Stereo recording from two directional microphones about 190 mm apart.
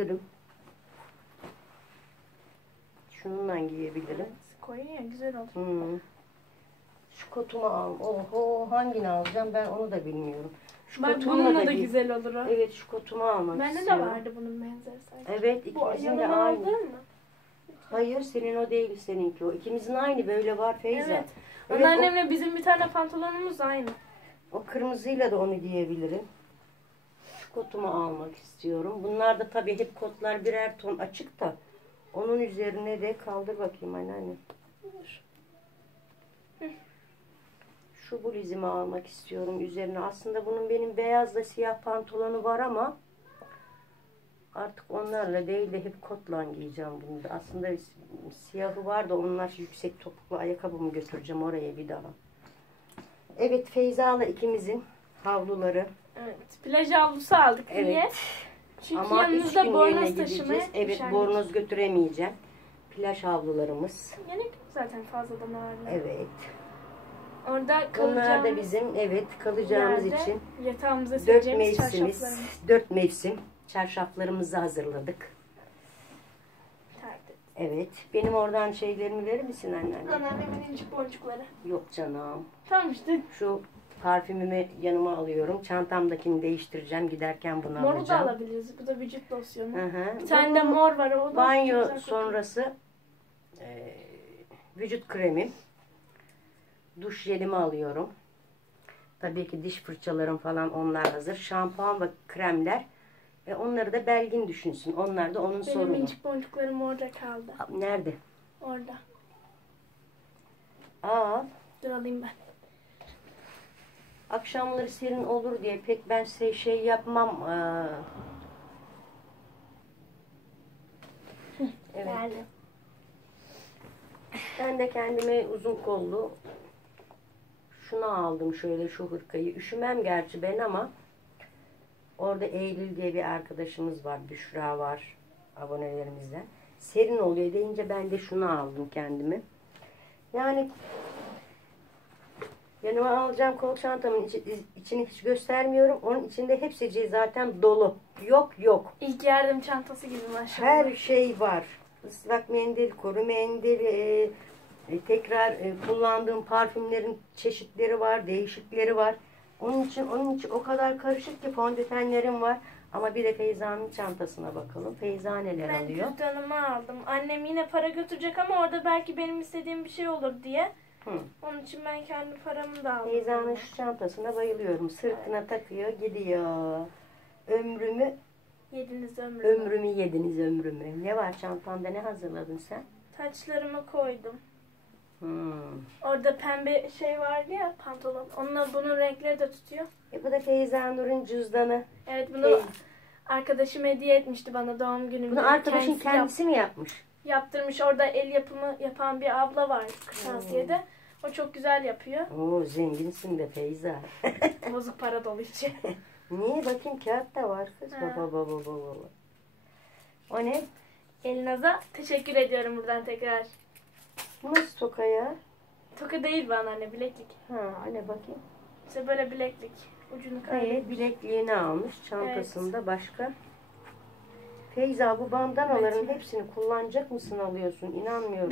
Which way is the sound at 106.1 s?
25° right (ahead or behind).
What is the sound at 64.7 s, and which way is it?
A woman's voice, 20° right (ahead or behind).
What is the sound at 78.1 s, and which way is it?
Speech, 10° left (ahead or behind).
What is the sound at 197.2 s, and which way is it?
A woman's voice, 15° right (ahead or behind).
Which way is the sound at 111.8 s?
25° right (ahead or behind).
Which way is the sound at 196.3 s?
10° left (ahead or behind).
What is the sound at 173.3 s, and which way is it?
Speech, 10° left (ahead or behind).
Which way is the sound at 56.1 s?
20° right (ahead or behind).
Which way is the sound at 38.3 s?
10° left (ahead or behind).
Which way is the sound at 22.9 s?
20° right (ahead or behind).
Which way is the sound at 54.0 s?
10° left (ahead or behind).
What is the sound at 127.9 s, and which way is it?
Speech, 5° left (ahead or behind).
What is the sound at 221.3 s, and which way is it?
A woman's voice, 10° left (ahead or behind).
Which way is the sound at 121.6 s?
20° right (ahead or behind).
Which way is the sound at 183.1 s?
15° right (ahead or behind).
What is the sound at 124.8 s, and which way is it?
Speech, 10° left (ahead or behind).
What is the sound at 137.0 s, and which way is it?
Speech, 15° left (ahead or behind).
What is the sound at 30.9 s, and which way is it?
Speech, 10° left (ahead or behind).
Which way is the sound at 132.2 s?
15° left (ahead or behind).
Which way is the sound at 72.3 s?
10° left (ahead or behind).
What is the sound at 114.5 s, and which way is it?
Speech, 5° left (ahead or behind).